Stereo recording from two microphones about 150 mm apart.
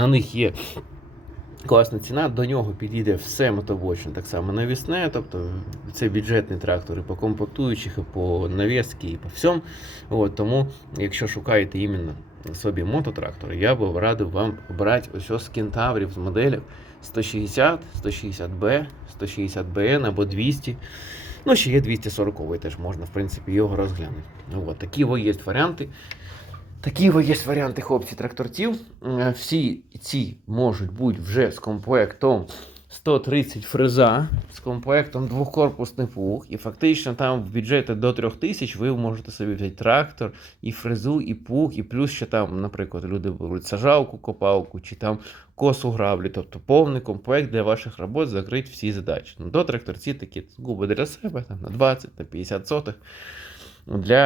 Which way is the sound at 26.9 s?
15° right (ahead or behind).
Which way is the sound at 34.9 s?
20° right (ahead or behind).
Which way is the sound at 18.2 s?
5° right (ahead or behind).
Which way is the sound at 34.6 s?
10° right (ahead or behind).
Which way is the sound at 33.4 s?
30° left (ahead or behind).